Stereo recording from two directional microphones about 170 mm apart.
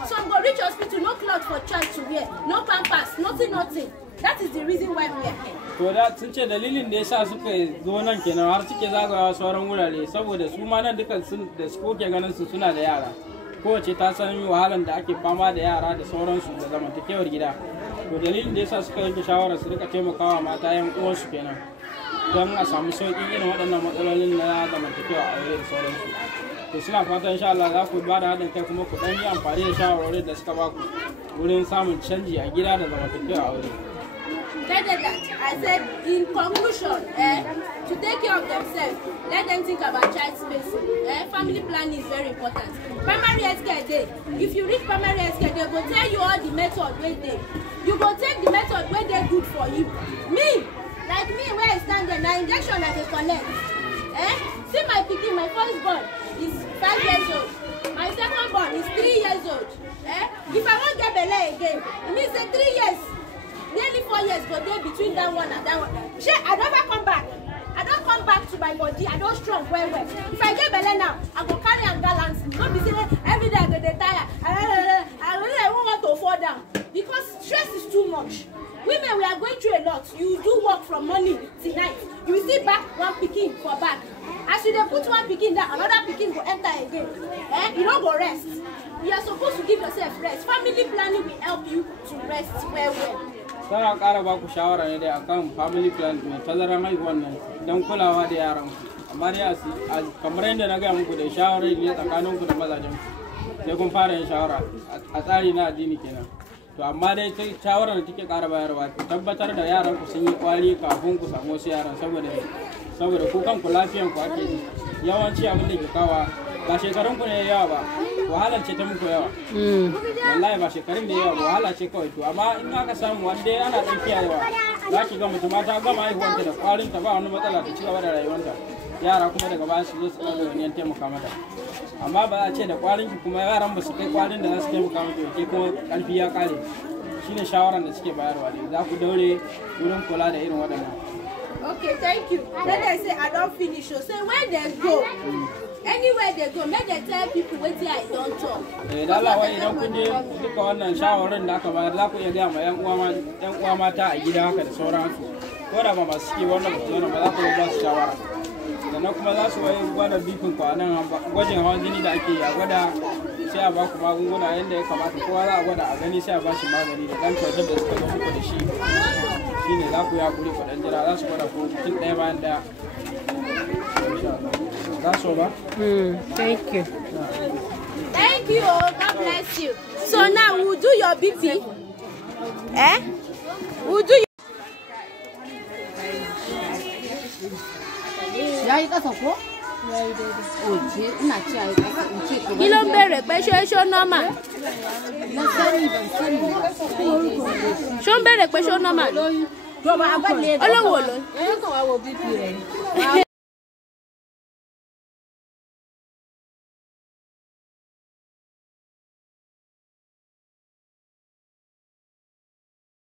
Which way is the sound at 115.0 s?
30° left (ahead or behind).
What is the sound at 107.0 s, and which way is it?
A man's voice, 30° left (ahead or behind).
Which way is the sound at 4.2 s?
20° left (ahead or behind).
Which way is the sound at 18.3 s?
30° left (ahead or behind).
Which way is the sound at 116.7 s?
30° left (ahead or behind).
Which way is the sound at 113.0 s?
30° left (ahead or behind).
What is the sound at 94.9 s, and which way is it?
A man's voice, 30° left (ahead or behind).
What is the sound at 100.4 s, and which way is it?
A man's voice, 30° left (ahead or behind).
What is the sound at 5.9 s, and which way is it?
Speech, 30° left (ahead or behind).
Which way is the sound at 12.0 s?
35° left (ahead or behind).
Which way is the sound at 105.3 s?
30° left (ahead or behind).